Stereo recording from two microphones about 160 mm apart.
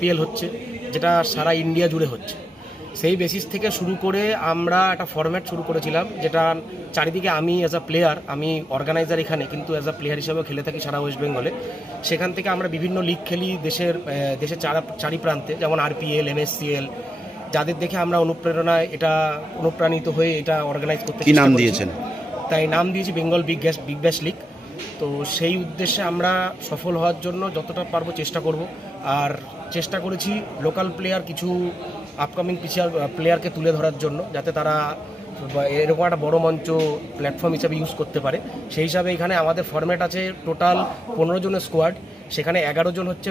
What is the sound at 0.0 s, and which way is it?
A man's voice, 10° left (ahead or behind).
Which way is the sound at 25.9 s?
10° left (ahead or behind).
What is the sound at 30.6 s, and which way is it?
A man's voice, 10° left (ahead or behind).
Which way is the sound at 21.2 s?
5° right (ahead or behind).